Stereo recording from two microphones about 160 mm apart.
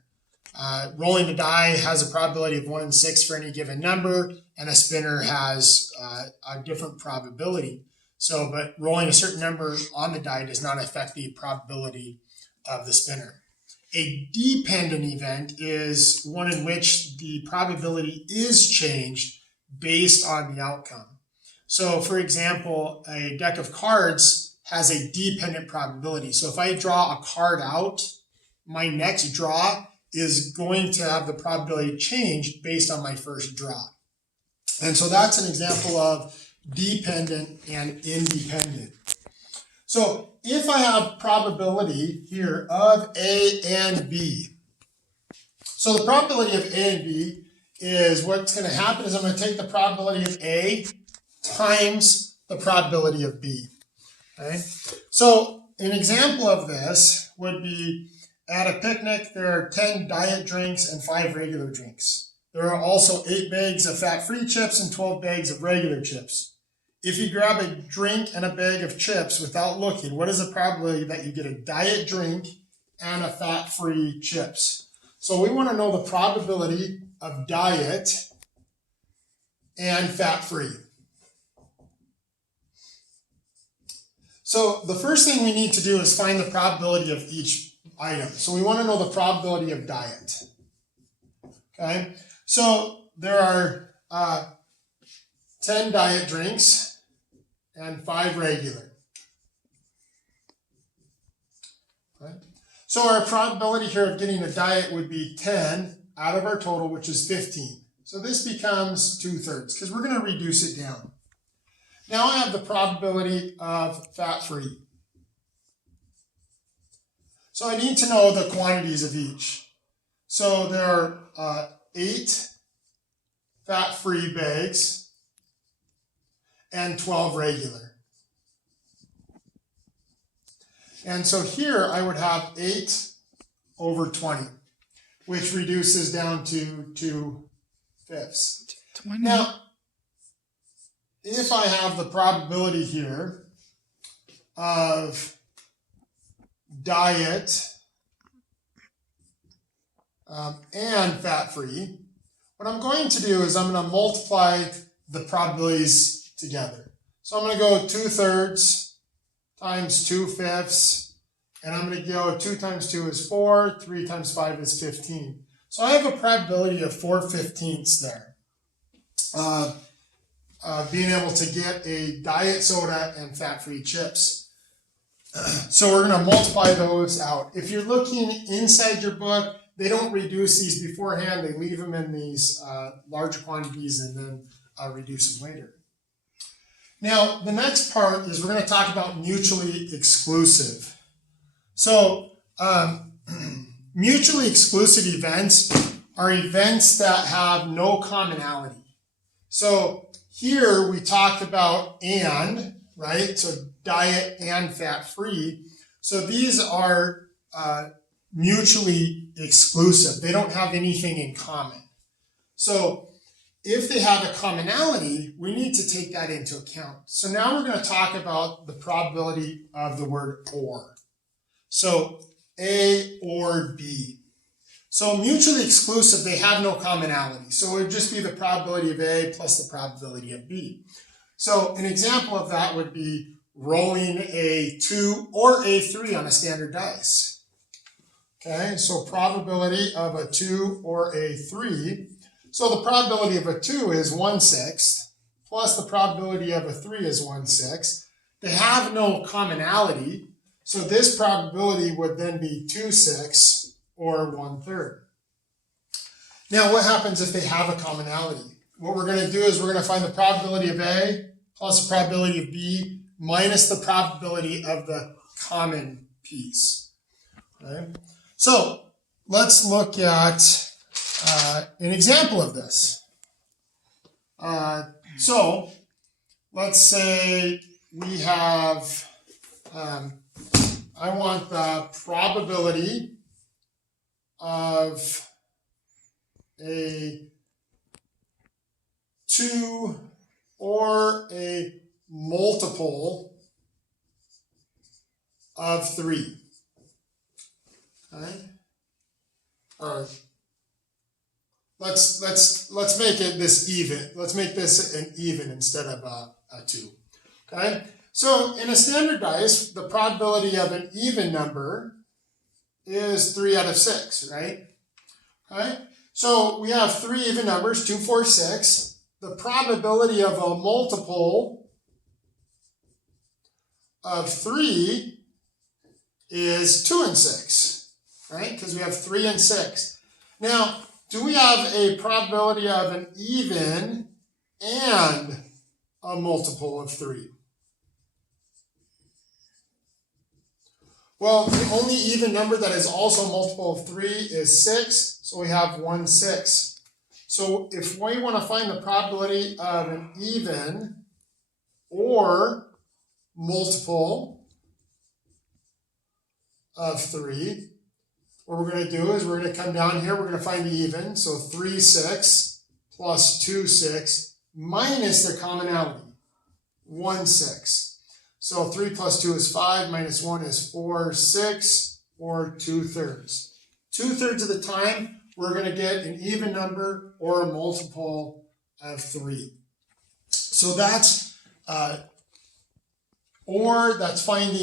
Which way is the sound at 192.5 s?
15° left (ahead or behind).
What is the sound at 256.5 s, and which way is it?
A man's voice, 20° left (ahead or behind).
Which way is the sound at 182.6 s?
15° left (ahead or behind).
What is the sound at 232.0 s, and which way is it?
Speech, 20° left (ahead or behind).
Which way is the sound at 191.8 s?
20° left (ahead or behind).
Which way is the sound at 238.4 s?
Centre (ahead or behind).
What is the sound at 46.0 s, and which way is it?
A man's voice, 15° left (ahead or behind).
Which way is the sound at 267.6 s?
20° left (ahead or behind).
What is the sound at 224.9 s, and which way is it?
A man's voice, 15° left (ahead or behind).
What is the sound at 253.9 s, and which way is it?
A man's voice, 10° left (ahead or behind).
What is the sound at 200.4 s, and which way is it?
Speech, 15° left (ahead or behind).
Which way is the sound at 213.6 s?
10° left (ahead or behind).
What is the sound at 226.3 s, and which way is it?
Speech, 15° left (ahead or behind).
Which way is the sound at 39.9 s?
5° left (ahead or behind).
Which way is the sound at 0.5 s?
5° left (ahead or behind).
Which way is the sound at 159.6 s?
15° left (ahead or behind).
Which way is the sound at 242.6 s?
Centre (ahead or behind).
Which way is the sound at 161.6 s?
15° left (ahead or behind).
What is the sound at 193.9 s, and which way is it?
Speech, 15° left (ahead or behind).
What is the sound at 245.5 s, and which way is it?
A man's voice, 5° left (ahead or behind).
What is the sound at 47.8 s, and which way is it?
A woman's voice, 10° left (ahead or behind).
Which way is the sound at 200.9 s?
5° left (ahead or behind).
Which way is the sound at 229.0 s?
20° left (ahead or behind).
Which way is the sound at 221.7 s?
Centre (ahead or behind).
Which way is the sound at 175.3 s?
15° left (ahead or behind).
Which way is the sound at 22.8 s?
5° left (ahead or behind).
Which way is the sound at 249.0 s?
15° left (ahead or behind).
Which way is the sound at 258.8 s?
5° left (ahead or behind).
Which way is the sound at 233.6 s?
15° left (ahead or behind).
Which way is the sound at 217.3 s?
15° left (ahead or behind).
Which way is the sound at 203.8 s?
5° left (ahead or behind).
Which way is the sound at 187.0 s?
20° left (ahead or behind).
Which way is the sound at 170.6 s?
20° left (ahead or behind).